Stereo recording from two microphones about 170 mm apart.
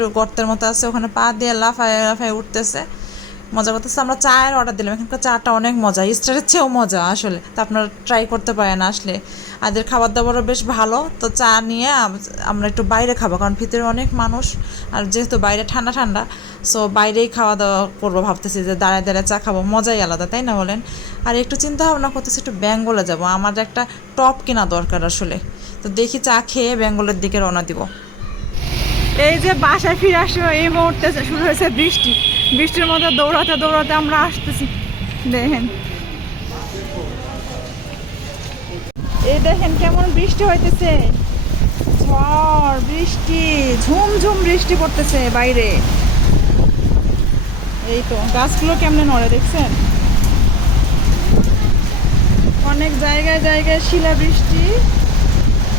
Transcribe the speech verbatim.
গর্তের মতো আছে, ওখানে পা দিয়ে লাফায় লাফায় উঠতেছে, মজা করতেছে। আমরা চায়ের অর্ডার দিলাম, এখানকার চাটা অনেক মজা, স্টারের চেয়েও মজা আসলে, তো আপনারা ট্রাই করতে পারেন আসলে। আদের খাবার দাবারও বেশ ভালো। তো চা নিয়ে আমরা একটু বাইরে খাবো, কারণ ভিতরে অনেক মানুষ, আর যেহেতু বাইরে ঠান্ডা ঠান্ডা, সো বাইরেই খাওয়া দাওয়া করবো ভাবতেছি, যে দাঁড়ায় দাঁড়ায় চা খাবো, মজাই আলাদা, তাই না বলেন? আর একটু চিন্তা ভাবনা করতেছি একটু বেঙ্গলে যাব, আমার একটা টপ কেনা দরকার আসলে। তো দেখি চা খেয়ে বেঙ্গলের দিকে রওনা দিব। এই যে বাসায় ফিরে আসে এই মুহূর্তে শুরু হয়েছে বৃষ্টি, বৃষ্টির মধ্যে দৌড়াতে দৌড়াতে আমরা আসতেছি। দেখেন এই দেখেন কেমন বৃষ্টি হইতেছে, ঝড় বৃষ্টি, ঝুমঝুম বৃষ্টি পড়তেছে বাইরে। এই তো গাছগুলো কেমনে নড়ে দেখছেন, অনেক জায়গায় জায়গায় শিলা বৃষ্টি,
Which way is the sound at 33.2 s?
Centre (ahead or behind).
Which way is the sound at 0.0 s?
20° left (ahead or behind).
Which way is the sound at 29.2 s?
5° left (ahead or behind).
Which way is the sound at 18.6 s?
25° left (ahead or behind).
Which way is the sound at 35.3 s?
15° left (ahead or behind).